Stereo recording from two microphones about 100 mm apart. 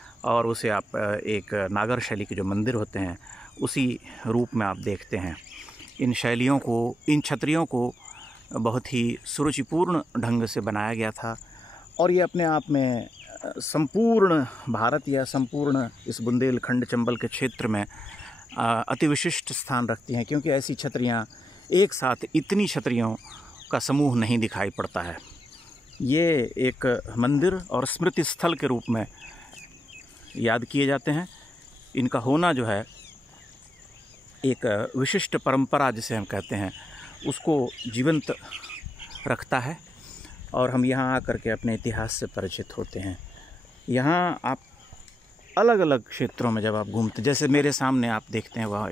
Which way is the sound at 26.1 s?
25° left (ahead or behind).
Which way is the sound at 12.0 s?
50° left (ahead or behind).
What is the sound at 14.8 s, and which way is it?
Cricket, 40° left (ahead or behind).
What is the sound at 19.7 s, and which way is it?
Speech, 35° left (ahead or behind).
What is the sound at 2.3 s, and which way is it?
Speech, 20° left (ahead or behind).